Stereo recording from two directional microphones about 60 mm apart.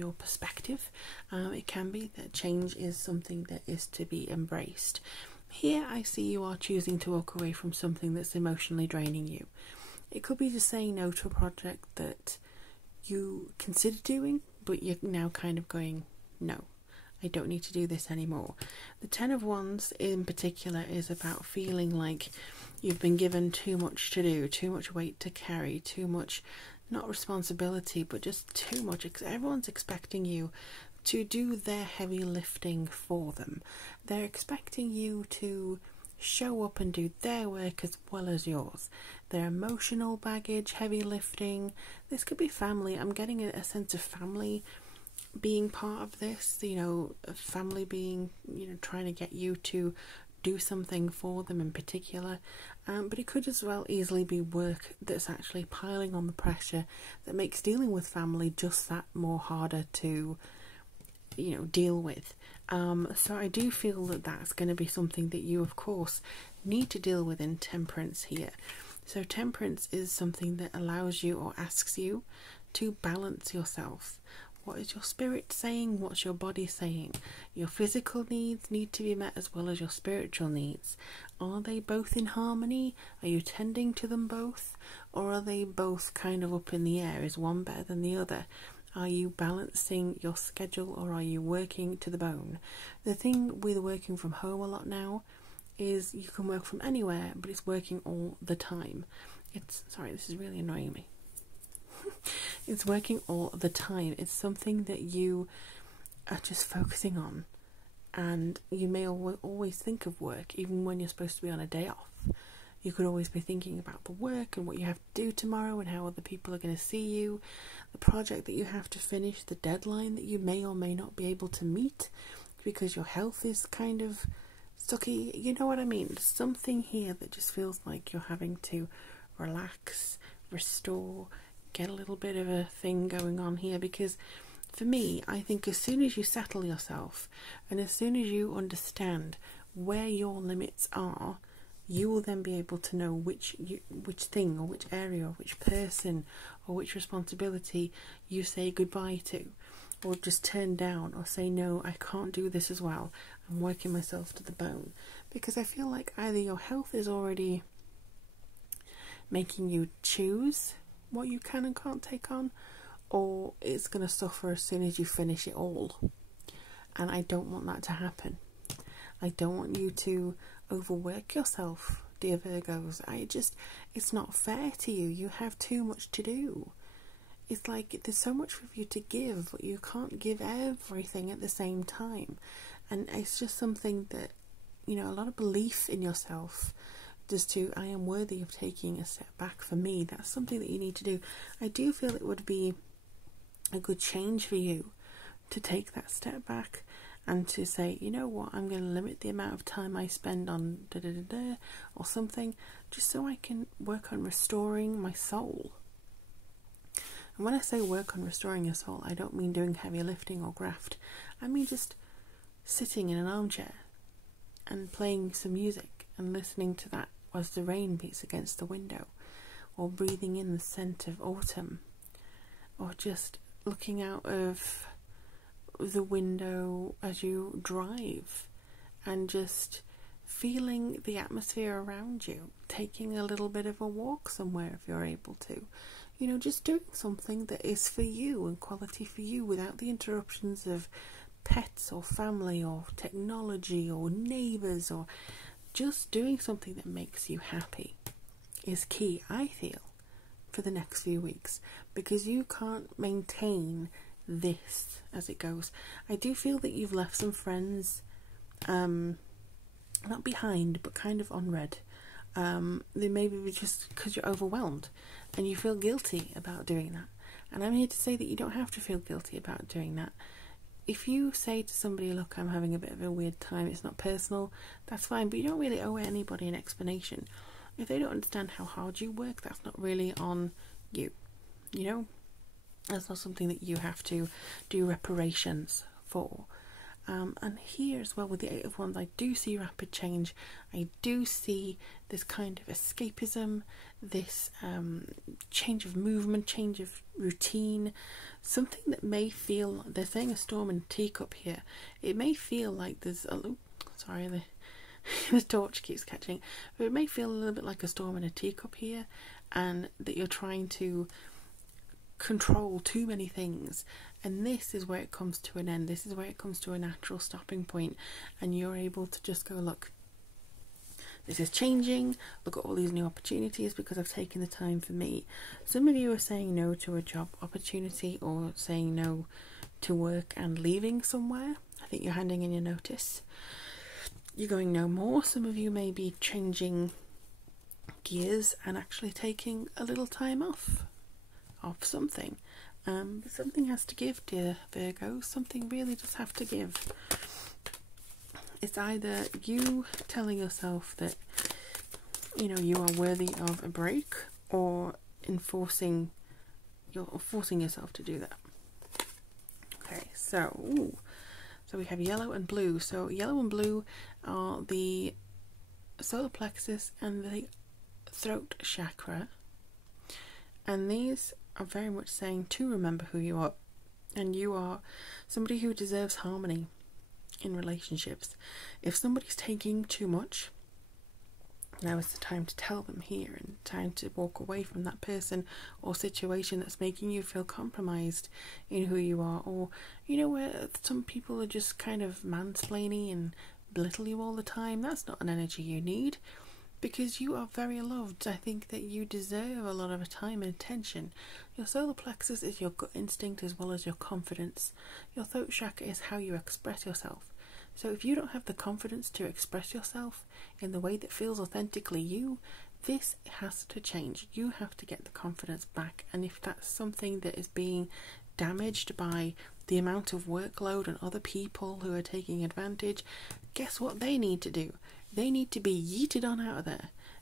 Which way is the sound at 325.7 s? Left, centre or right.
Centre.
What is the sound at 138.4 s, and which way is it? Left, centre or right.
Speech, centre.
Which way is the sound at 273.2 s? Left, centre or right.
Right.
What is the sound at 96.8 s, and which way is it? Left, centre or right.
Speech, right.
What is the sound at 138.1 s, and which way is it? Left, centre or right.
Speech, left.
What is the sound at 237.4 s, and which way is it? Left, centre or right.
Speech, right.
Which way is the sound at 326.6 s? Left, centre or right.
Left.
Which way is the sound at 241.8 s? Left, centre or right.
Right.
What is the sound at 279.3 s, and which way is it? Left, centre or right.
Speech, centre.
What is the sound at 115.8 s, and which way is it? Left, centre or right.
Speech, right.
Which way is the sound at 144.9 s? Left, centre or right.
Right.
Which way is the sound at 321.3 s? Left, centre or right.
Centre.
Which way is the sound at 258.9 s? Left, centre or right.
Right.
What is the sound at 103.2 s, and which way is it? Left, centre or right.
Speech, right.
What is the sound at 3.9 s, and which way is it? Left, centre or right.
Speech, right.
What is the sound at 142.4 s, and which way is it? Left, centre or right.
Speech, right.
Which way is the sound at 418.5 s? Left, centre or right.
Centre.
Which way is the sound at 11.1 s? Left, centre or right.
Right.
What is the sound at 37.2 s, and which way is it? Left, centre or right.
Speech, centre.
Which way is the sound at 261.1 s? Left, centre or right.
Right.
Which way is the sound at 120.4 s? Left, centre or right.
Right.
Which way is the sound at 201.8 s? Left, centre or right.
Right.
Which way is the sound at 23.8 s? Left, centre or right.
Centre.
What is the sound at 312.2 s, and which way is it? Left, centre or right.
Speech, right.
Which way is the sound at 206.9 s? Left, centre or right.
Right.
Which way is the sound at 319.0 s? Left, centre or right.
Left.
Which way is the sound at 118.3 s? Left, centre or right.
Right.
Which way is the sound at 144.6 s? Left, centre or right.
Right.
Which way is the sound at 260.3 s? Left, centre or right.
Right.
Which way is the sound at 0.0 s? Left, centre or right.
Right.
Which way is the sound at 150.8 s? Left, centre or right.
Right.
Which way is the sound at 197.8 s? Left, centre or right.
Right.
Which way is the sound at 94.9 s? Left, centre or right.
Right.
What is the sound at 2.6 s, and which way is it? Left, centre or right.
Speech, right.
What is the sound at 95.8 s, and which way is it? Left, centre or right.
Speech, right.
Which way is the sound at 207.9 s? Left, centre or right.
Right.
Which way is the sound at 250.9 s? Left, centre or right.
Right.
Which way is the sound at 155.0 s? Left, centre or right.
Right.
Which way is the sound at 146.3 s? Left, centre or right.
Right.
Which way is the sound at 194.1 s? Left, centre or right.
Right.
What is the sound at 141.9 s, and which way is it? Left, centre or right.
Speech, right.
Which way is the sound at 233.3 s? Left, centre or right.
Right.